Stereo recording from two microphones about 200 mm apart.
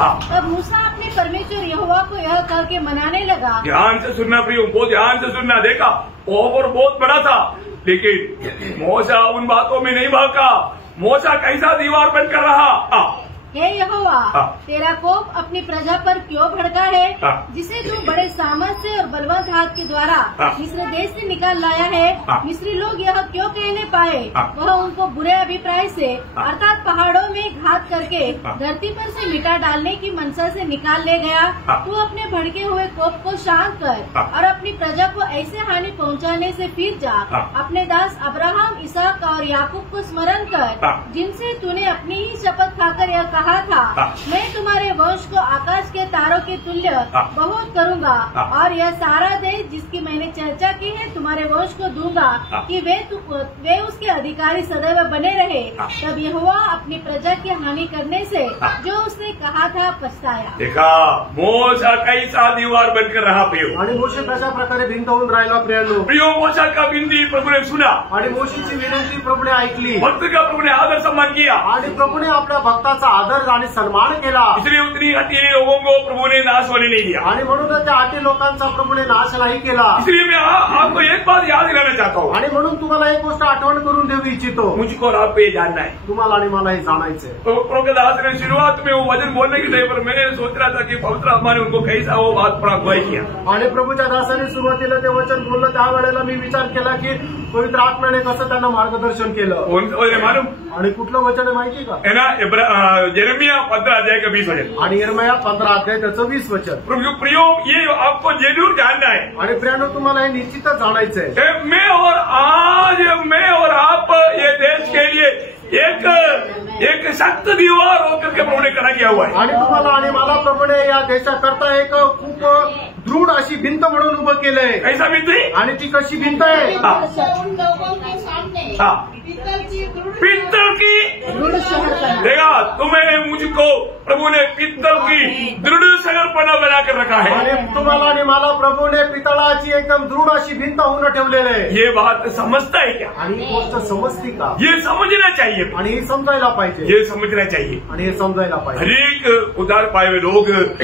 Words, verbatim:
मूसा अपने परमेश्वर यहोवा को यह कह के मनाने लगा। ध्यान से सुनना प्रियो, बहुत ध्यान से सुनना। देखा ओवर बहुत बड़ा था, लेकिन मूसा उन बातों में नहीं भागा। मूसा कैसा दीवार बनकर रहा। हे यहोवा, तेरा कोप अपनी प्रजा पर क्यों भड़का है, जिसे तू बड़े सामर्थ्य और बलवंत हाथ के द्वारा मिस्र देश से निकाल लाया है। मिस्री लोग यह क्यों कहने पाए, वह उनको बुरे अभिप्राय से अर्थात पहाड़ों में घात करके धरती पर से मिटा डालने की मनसा से निकाल ले गया। तू अपने भड़के हुए कोप को शांत कर और अपनी प्रजा को ऐसे हानि पहुँचाने से फिर जा। अपने दास अब्राहम, इसहाक और याकूब को स्मरण कर, जिनसे तूने अपनी ही शपथ खाकर यह कहा था, मैं तुम्हारे वंश को आकाश के तारों के तुल्य बहुत करूंगा और यह सारा देश जिसकी मैंने चर्चा की है तुम्हारे वंश को दूंगा कि वे वे उसके अधिकारी सदैव बने रहे। तब यहोवा अपनी प्रजा की हानि करने से जो उसने कहा था पछताया। देखा मूसा कैसा दीवार बनकर रहा प्रियो, आणि मोशे कशा प्रकारे भिंत होऊन राहिला प्रियो। प्रियो मूसा का विनती प्रभु ने सुना आणि मोशेची विनंती प्रभु ने ऐकली। भक्त का प्रभु ने आदर सम्मान किया आणि प्रभु ने आपल्या भक्ताचा आदर आणि सन्मान केला। इसलिए उतनी हठीली लोगों को प्रभु ने नाश होने नहीं दिया आणि म्हणून त्या हठी लोकांचा प्रभु ने नाश नाही केला। इसलिए मैं आपको एक बात याद दिलाना चाहता हूँ आणि म्हणून तुम्हाला एक गोष्ट आठवण करून देऊ इच्छितो। मुझको और आपको ये जानना है, तुम्हाला आणि मला हे जाणायचं है। तो प्रभु के दास ने शुरुआत में वो वचन बोलने के टाइम पर मैंने सोच रहा था कि पवित्र आत्मा ने उनको कैसा वो बात पर अगुवाई किया आणि प्रभूच्या दासाने सुरुवातीला ते वचन बोललं त्यावेळेला मी विचार केला की पवित्र आत्म्याने कसं त्यांना मार्गदर्शन केलं। मालूम आणि कुठलं वचन आहे माहिती का, यिर्मयाह पंद्रह अध्याय का बीस वचन आणि यिर्मयाह पंद्रह अध्याय त्याचं वीस वचन। प्रभु प्रियो, ये आपको जरूर जानना है आणि प्रियानो तुम्हाला हे निश्चितच जाणायचं है। मैं और आज मैं और आप ये देश के लिए एक एक सख्त दीवार होकर के प्रभु ने खड़ा किया हुआ है आणि तुम्हाला आणि मला प्रभू ने या देशाकरता एक खूप दृढ अशी भिंत म्हणून उभं केलंय। कैसा भिंत आहे आणि ती कशी भिंत आहे, पित्तल की दृढ़ शहर। देखा तुम्हें मुझको प्रभु ने पित्तल की दृढ़ शहरपणा बनाकर रखा है आणि तुम्हाला आणि मला प्रभू ने पितळाची एकदम दृढ अशी भिंत होऊन ठेवलेलं आहे। ये बात समजता है क्या, आणि गोष्ट समजती का, ये समझना चाहिए आणि हे समजायला पाहिजे, ये समझना चाहिए आणि हे समजायला पाहिजे। हर एक उदार पाए हुए लोग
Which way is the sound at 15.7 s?
30° right (ahead or behind).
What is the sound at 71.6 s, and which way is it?
A man's voice, 10° left (ahead or behind).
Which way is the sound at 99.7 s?
10° right (ahead or behind).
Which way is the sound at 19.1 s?
30° right (ahead or behind).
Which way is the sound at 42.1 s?
35° right (ahead or behind).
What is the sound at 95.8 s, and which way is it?
A man's voice, 10° left (ahead or behind).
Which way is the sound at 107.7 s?
15° right (ahead or behind).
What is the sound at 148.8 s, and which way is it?
A man's voice, 10° right (ahead or behind).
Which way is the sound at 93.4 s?
10° left (ahead or behind).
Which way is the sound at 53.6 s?
30° right (ahead or behind).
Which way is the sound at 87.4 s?
15° right (ahead or behind).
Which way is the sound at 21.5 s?
30° right (ahead or behind).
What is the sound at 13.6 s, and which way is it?
A woman's voice, 30° right (ahead or behind).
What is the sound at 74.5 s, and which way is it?
A man's voice, 10° right (ahead or behind).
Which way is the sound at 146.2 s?
10° left (ahead or behind).